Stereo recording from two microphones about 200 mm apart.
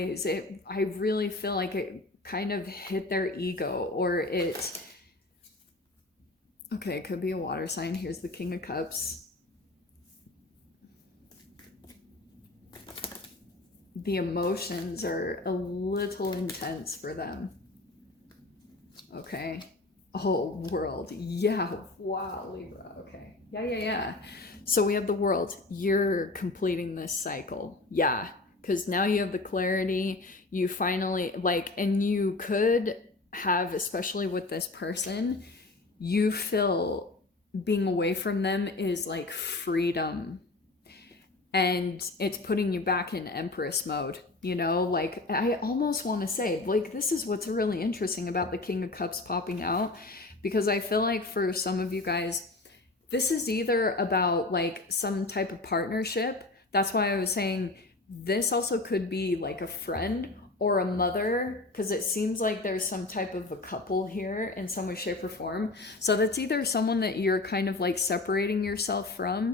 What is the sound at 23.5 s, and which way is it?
A woman's voice, 55° left (ahead or behind).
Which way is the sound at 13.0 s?
30° left (ahead or behind).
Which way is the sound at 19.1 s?
50° left (ahead or behind).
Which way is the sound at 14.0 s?
50° left (ahead or behind).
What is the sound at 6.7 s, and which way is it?
Speech, 55° left (ahead or behind).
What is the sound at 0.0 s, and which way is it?
Speech, 55° left (ahead or behind).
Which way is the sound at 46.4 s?
45° left (ahead or behind).